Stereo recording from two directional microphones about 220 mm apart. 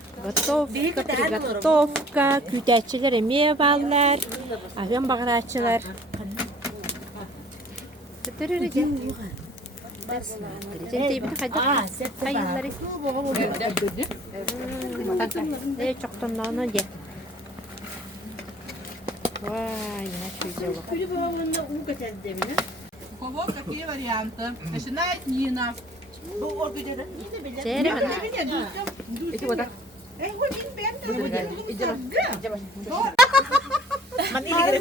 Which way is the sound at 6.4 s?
15° right (ahead or behind).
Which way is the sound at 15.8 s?
5° left (ahead or behind).